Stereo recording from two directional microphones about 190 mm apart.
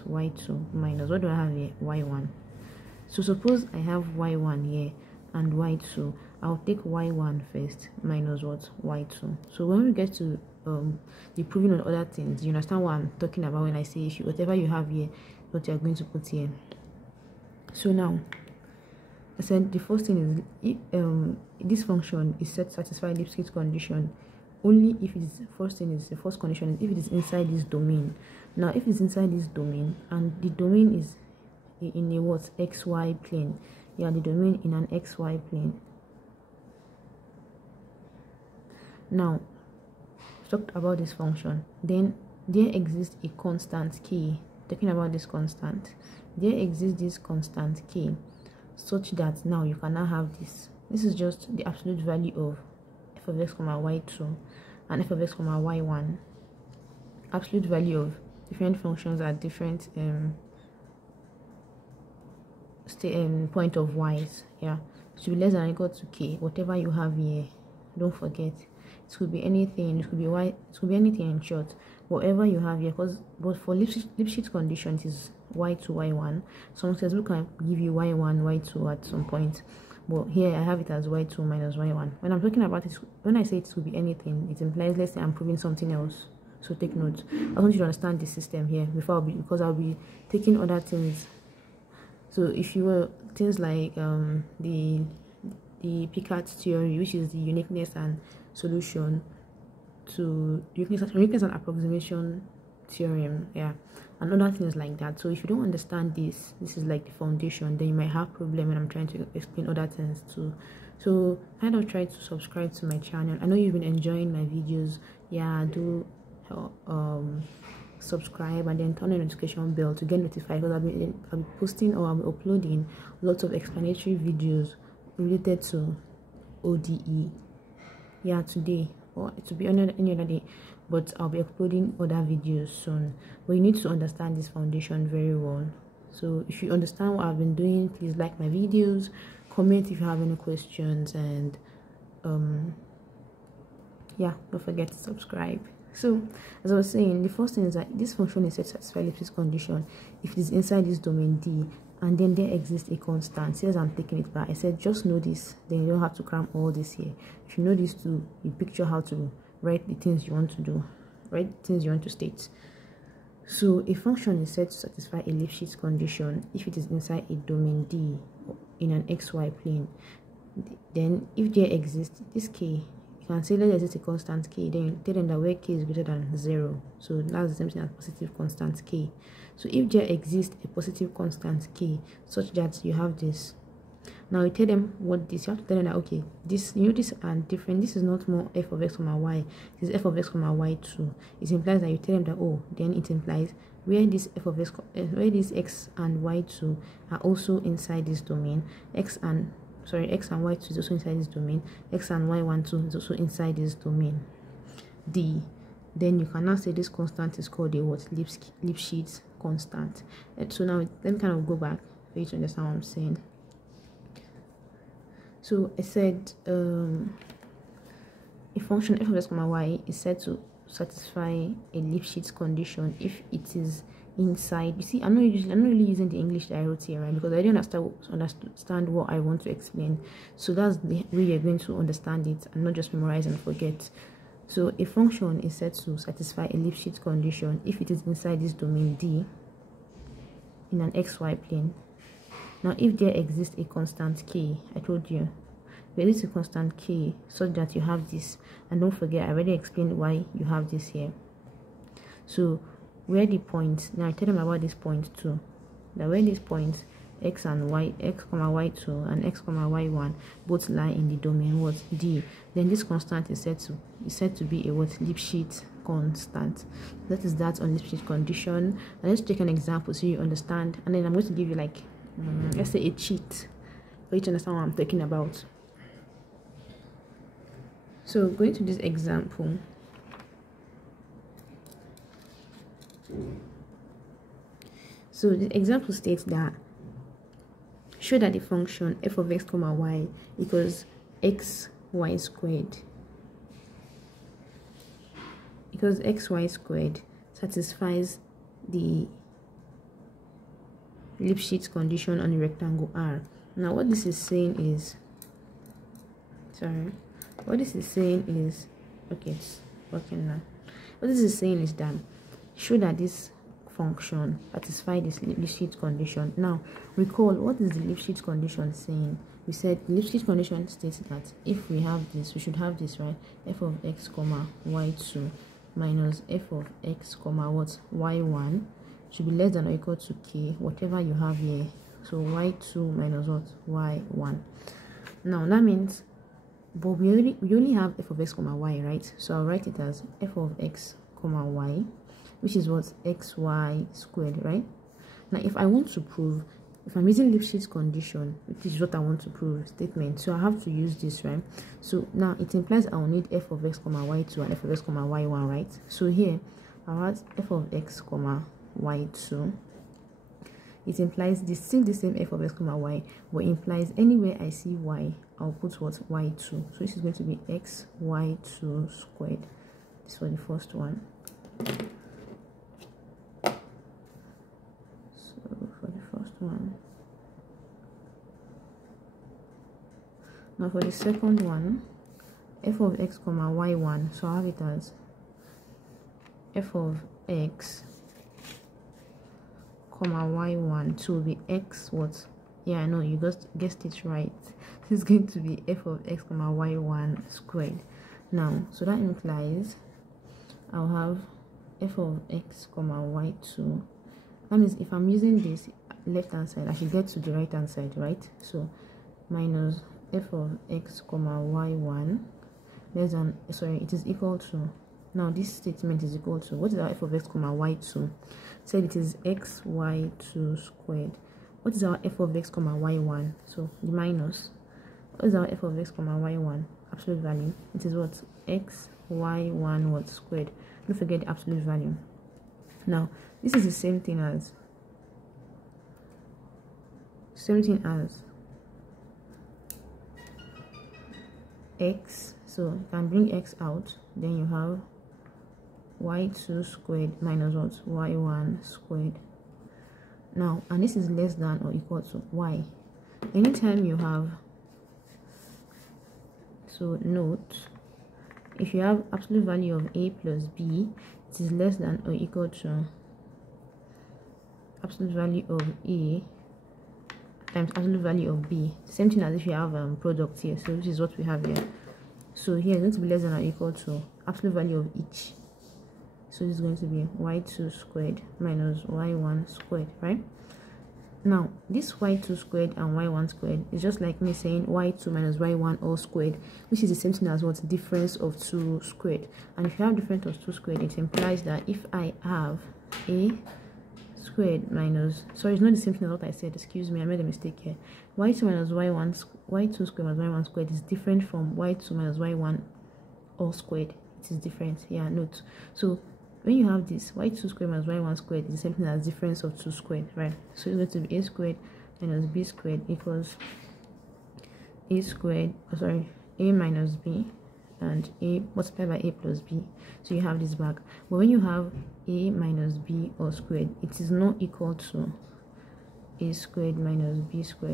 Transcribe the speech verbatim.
y two minus, what do I have here? y one. So suppose I have y one here and y two, I'll take y one first minus what? y two. So when we get to um the proving on other things, you understand what I'm talking about when I say issue. Whatever you have here, what you're going to put here. So now I said the first thing is um this function is set to satisfy Lipschitz condition only if it is, first thing is the first condition is if it is inside this domain. Now if it's inside this domain and the domain is in a what? Xy plane. Yeah, the domain in an xy plane. Now talked about this function, then there exists a constant k. Talking about this constant, there exists this constant k such that now you can now have this. This is just the absolute value of f of x comma y two and f of x comma y one. Absolute value of different functions at different um stay um point of y's. Yeah, should be less than or equal to k. Whatever you have here, don't forget. It could be anything. It could be y. It could be anything in short. Whatever you have here, because but for Lipschitz, Lipschitz condition it is y two y one. Someone says we can give you y one y two at some point, but here I have it as y two minus y one. When I'm talking about it, when I say it could be anything, it implies, let's say I'm proving something else. So take note. I want you to understand the system here before I'll be, because I'll be taking other things. So if you were things like um the the Picard's theory, which is the uniqueness and solution to uniqueness, uniqueness and approximation theorem, yeah, and other things like that. So if you don't understand this, this is like the foundation, then you might have problem when I'm trying to explain other things too. So kind of try to subscribe to my channel. I know you've been enjoying my videos. Yeah, do um subscribe and then turn on the notification bell to get notified, because I'll be, I'll be posting or I'll be uploading lots of explanatory videos related to O D E. Yeah, today or to be on any other day, but I'll be uploading other videos soon. But you need to understand this foundation very well. So if you understand what I've been doing, please like my videos, comment if you have any questions, and um yeah, don't forget to subscribe. So as I was saying, the first thing is that this function is set to satisfy Lipschitz condition if it is inside this domain D, and then there exists a constant. Since I'm taking it back, I said just know this, then you don't have to cram all this here. If you know this too, you picture how to write the things you want to do, write the things you want to state. So a function is set to satisfy a Lipschitz condition if it is inside a domain D in an xy plane. Then if there exists this k, you can say there exists a constant k, then you tell them that where k is greater than zero, so that's the same thing as positive constant k. So if there exists a positive constant k such that you have this, now you tell them what this, you have to tell them that okay, this, you know, this and different, this is not more f of x comma y, this is f of x comma y two. It implies that you tell them that oh, then it implies where this f of x, where this x and y two are also inside this domain, x and sorry x and y two is also inside this domain, x and y one two is also inside this domain D, then you can now say this constant is called a what? Lipschitz constant. And so now let me kind of go back for you to understand what I'm saying. So I said um a function f of x comma y is said to satisfy a Lipschitz condition if it is inside. You see, I'm not usually I'm not really using the English that I wrote here, right? Because I don't understand understand what I want to explain. So that's the way you're going to understand it and not just memorize and forget. So a function is said to satisfy a Lipschitz condition if it is inside this domain D in an xy plane. Now if there exists a constant k, I told you there is a constant k such that you have this, and don't forget I already explained why you have this here. So where the points, now I tell them about this point too, that where these points x and y, x comma y two and x comma y one both lie in the domain what? D, then this constant is said to is said to be a what? Lipschitz constant. That is that on Lipschitz condition. And let's take an example so you understand, and then I'm going to give you like um, let's say a cheat for you to understand what I'm talking about. So going to this example, So the example states that show that the function f of x comma y equals x y squared because xy squared satisfies the Lipschitz condition on the rectangle R. Now what this is saying is sorry what this is saying is okay it's working now what this is saying is that show that this function satisfies this Lipschitz condition. Now recall, what is the Lipschitz condition saying? We said the Lipschitz condition states that if we have this, we should have this, right? F of x comma y two minus f of x comma what y one should be less than or equal to k, whatever you have here. So y two minus what y one. Now that means, but we only we only have f of x comma y, right? So I'll write it as f of x comma y, which is what xy squared, right? Now if I want to prove, if I'm using Lipschitz condition, which is what I want to prove, statement, so I have to use this, right? So now it implies I will need f of x comma y two and f of x comma y one, right? So here I'll add f of x comma y two. It implies this still the same f of x comma y, but implies anywhere I see y, I'll put what y two. So this is going to be x y two squared. This was the first one. One. Now for the second one, f of x comma y one, so I have it as f of x comma y one to be x what? Yeah, I know you just guessed it right. It's going to be f of x comma y one squared. Now, so that implies I'll have f of x comma y two. That means if I'm using this left hand side, I should get to the right hand side, right? So minus f of x comma y one less than, sorry, it is equal to, now this statement is equal to, what is our f of x comma y two? Said it is x y two squared. What is our f of x comma y one? So the minus, what is our f of x comma y one? Absolute value. It is what? X y one what squared. Don't forget the absolute value. Now this is the same thing as same thing as x, so you can bring x out, then you have y two squared minus what y one squared. Now, and this is less than or equal to y. Anytime you have, so note, if you have absolute value of a plus b, it is less than or equal to absolute value of a times absolute value of b. Same thing as if you have um product here, so which is what we have here. So here it's going to be less than or equal to absolute value of each. So this is going to be y two squared minus y one squared, right? Now this y two squared and y one squared is just like me saying y two minus y one all squared, which is the same thing as what? Difference of two squared. And if you have difference of two squared, it implies that if I have a squared minus, sorry, it's not the same thing as what I said, excuse me, I made a mistake here. Y two minus y one, y two squared minus y one squared is different from y two minus y one all squared. It is different, yeah, note. So when you have this, y two squared minus y one squared is the same thing as difference of two squared, right? So it's going to be a squared minus b squared equals a squared, oh, sorry, a minus b and a multiplied by a plus b. So you have this back. But when you have a minus b all squared, it is not equal to a squared minus b squared.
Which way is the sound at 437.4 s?
5° right (ahead or behind).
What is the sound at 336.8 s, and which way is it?
A woman's voice, 15° right (ahead or behind).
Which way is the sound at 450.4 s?
15° right (ahead or behind).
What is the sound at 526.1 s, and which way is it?
Speech, 5° right (ahead or behind).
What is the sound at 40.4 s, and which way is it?
A woman's voice, 5° right (ahead or behind).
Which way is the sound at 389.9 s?
5° left (ahead or behind).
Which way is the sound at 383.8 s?
15° right (ahead or behind).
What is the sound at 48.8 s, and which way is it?
A woman's voice, 5° right (ahead or behind).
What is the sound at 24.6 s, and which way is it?
A woman's voice, 5° right (ahead or behind).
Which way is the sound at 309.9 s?
Centre (ahead or behind).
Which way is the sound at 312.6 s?
5° right (ahead or behind).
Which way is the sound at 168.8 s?
10° right (ahead or behind).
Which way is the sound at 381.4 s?
20° right (ahead or behind).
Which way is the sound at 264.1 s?
5° right (ahead or behind).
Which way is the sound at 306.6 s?
5° right (ahead or behind).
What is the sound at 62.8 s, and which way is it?
A woman's voice, 5° right (ahead or behind).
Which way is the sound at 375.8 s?
15° right (ahead or behind).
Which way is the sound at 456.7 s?
5° right (ahead or behind).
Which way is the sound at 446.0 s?
15° right (ahead or behind).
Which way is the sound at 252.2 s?
5° right (ahead or behind).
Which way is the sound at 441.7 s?
15° right (ahead or behind).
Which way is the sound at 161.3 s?
5° left (ahead or behind).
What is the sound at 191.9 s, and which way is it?
Speech, 5° right (ahead or behind).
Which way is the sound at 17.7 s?
5° right (ahead or behind).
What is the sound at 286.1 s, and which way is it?
Speech, 15° left (ahead or behind).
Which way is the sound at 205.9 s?
5° left (ahead or behind).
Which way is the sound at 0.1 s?
5° right (ahead or behind).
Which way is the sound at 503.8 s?
5° right (ahead or behind).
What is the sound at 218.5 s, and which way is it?
Speech, 10° right (ahead or behind).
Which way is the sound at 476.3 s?
15° right (ahead or behind).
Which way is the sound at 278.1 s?
5° left (ahead or behind).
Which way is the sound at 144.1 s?
10° right (ahead or behind).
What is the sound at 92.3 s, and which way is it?
Speech, 10° right (ahead or behind).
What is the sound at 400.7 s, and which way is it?
A woman's voice, 25° right (ahead or behind).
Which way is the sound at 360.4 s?
15° right (ahead or behind).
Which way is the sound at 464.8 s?
5° right (ahead or behind).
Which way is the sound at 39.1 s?
10° right (ahead or behind).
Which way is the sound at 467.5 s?
5° right (ahead or behind).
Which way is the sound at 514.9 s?
10° right (ahead or behind).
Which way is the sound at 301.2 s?
Centre (ahead or behind).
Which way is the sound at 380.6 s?
10° right (ahead or behind).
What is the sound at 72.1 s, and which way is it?
Speech, 10° right (ahead or behind).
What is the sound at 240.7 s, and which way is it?
Speech, 10° right (ahead or behind).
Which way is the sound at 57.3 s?
5° right (ahead or behind).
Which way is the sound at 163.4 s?
10° right (ahead or behind).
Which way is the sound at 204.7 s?
5° left (ahead or behind).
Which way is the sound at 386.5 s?
Centre (ahead or behind).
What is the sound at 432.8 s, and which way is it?
Speech, 15° right (ahead or behind).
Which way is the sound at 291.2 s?
15° left (ahead or behind).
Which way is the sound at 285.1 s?
10° left (ahead or behind).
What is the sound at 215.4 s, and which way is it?
A woman's voice, centre (ahead or behind).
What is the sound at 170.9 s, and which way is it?
A woman's voice, 5° right (ahead or behind).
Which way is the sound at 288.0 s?
Centre (ahead or behind).